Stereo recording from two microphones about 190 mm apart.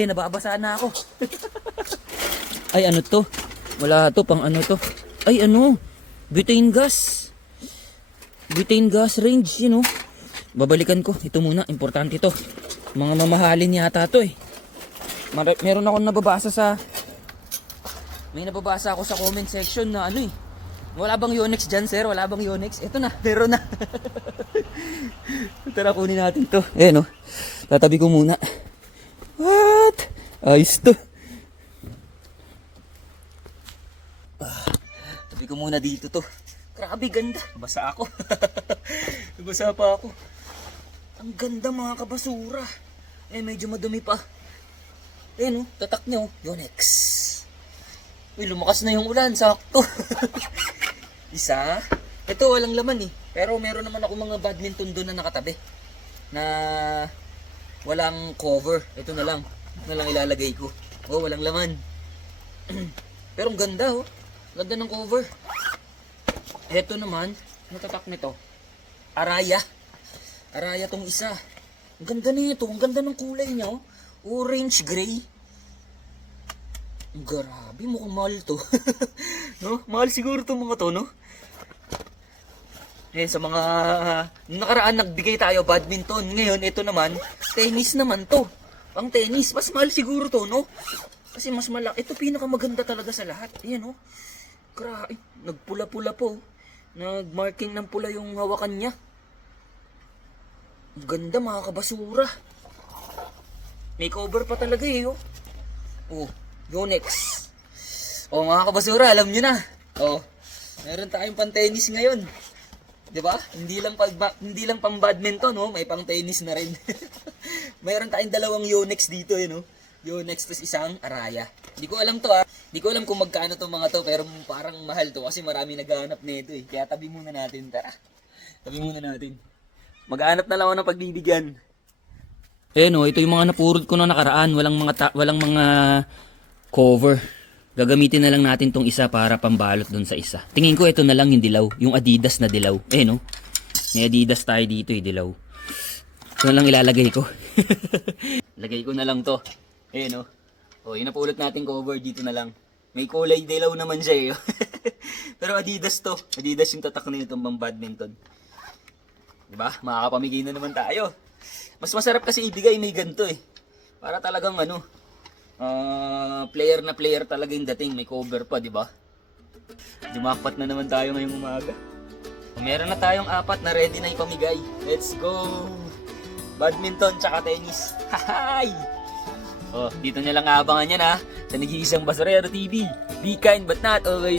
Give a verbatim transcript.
Eh, nababasa na ako. Ay, ano to? Wala to, pang ano to? Ay, ano? Butane gas. Butane gas range, you know. Babalikan ko. Ito muna, importante to. Mga mamahalin yata to eh. Mar meron akong nababasa sa... May nababasa ako sa comment section na ano eh. Wala bang Yonex dyan, sir? Wala bang Yonex? Ito na, meron na. Tara, kunin natin to. Eh, no? Tatabi ko muna. What? Ayos to. Ah, tabi ko muna dito to. Grabe, ganda. Basa ako. Basa pa ako. Ang ganda mga kabasura. Eh, medyo madumi pa. Eh, no? Tatak nyo. Yonex. Uy, lumakas na yung ulan. Sakto. Isa. Ito, walang laman eh. Pero meron naman ako mga badminton doon na nakatabi. Na walang cover. Ito na lang. Na lang ilalagay ko. Oh, walang laman. Pero ang ganda oh. Ganda ng cover. Ito naman, natatak nito. Araya. Araya tong isa. Ang ganda nito. Ang ganda ng kulay niya oh. Orange gray. Grabe, mukhang mahal to. No? Mahal siguro itong mga to, no? Eh, sa mga nakaraan nagbigay tayo badminton. Ngayon, ito naman, tennis naman to. Pang tennis, mas mahal siguro to, no? Kasi mas malaki. Ito pinakamaganda talaga sa lahat. Ayan, no? Grabe, nagpula-pula po. Nagmarking ng pula yung hawakan niya. Ganda mga kabasura. May cover pa talaga eh, oh. Oh. Yonex. O mga kabasura, alam nyo na. O, meron tayong pang tennis ngayon. Diba? Hindi lang, pag, hindi lang pang badminton, no? May pang tennis na rin. Meron tayong dalawang Yonex dito, eh, no? Yonex, tas isang Araya. Hindi ko alam to, ah. Hindi ko alam kung magkano to mga to, pero parang mahal to kasi marami naghahanap nito, eh. Kaya tabi muna natin, tara. Tabi muna natin. Maghahanap na lang ako ng pagbibigyan. Eh, no? Ito yung mga napurot ko na nakaraan. Walang mga, ta walang mga... cover. Gagamitin na lang natin tong isa para pambalot dun sa isa. Tingin ko ito na lang yung dilaw. Yung Adidas na dilaw. Eh no? May Adidas tayo dito eh, dilaw. Ito na lang ilalagay ko. Lagay ko na lang to. Eh no? O, yung napulot natin cover dito na lang. May kulay dilaw naman siya eh. Pero Adidas to. Adidas yung tatak na itong pang badminton. Diba? Makakapamigay na naman tayo. Mas masarap kasi ibigay may ganito eh. Para talagang ano, Uh, player na player talaga yung dating, may cover pa, di ba? Dumakpat na naman tayo ngayong umaga. Meron na tayong apat na ready na ipamigay. Let's go! Badminton tsaka tennis. Hahay! Oh, dito nyo lang abangan yan ha. Sa nag-iisang Basurero T V. Be kind but not always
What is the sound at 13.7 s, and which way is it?
Speech, 65° left (ahead or behind).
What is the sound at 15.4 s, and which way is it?
Speech, 30° left (ahead or behind).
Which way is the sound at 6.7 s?
35° left (ahead or behind).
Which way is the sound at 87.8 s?
15° left (ahead or behind).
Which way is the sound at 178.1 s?
15° left (ahead or behind).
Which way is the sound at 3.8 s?
20° left (ahead or behind).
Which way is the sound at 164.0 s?
15° left (ahead or behind).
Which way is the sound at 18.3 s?
25° left (ahead or behind).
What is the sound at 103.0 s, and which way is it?
Stir, 15° right (ahead or behind).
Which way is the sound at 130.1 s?
20° left (ahead or behind).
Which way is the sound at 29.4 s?
15° left (ahead or behind).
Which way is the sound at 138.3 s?
45° left (ahead or behind).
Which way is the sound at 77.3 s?
20° left (ahead or behind).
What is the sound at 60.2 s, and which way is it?
A man's voice, 15° left (ahead or behind).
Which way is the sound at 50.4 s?
5° right (ahead or behind).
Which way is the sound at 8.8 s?
30° left (ahead or behind).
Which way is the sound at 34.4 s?
20° left (ahead or behind).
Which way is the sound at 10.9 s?
45° left (ahead or behind).